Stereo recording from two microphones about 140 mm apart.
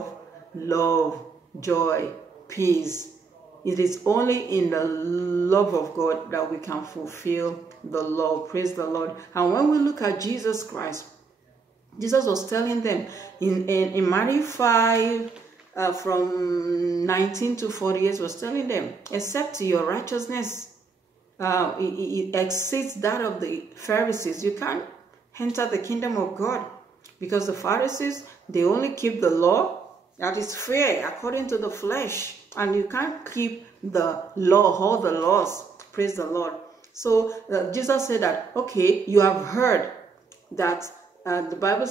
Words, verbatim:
love, joy, peace. It is only in the love of God that we can fulfill the law. Praise the Lord. And when we look at Jesus Christ, Jesus was telling them in, in, in Matthew five, uh, from nineteen to forty-eight, was telling them, except your righteousness uh, it, it exceeds that of the Pharisees, you can't enter the kingdom of God. Because the Pharisees, they only keep the law that is fair according to the flesh. And you can't keep the law, all the laws. Praise the Lord. So uh, Jesus said that, okay, you have heard that uh, the Bible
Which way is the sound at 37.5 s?
20° left (ahead or behind).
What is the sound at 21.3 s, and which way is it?
Speech, 20° left (ahead or behind).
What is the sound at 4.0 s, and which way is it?
Speech, 20° left (ahead or behind).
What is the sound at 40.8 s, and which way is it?
A woman's voice, 20° left (ahead or behind).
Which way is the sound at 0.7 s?
20° left (ahead or behind).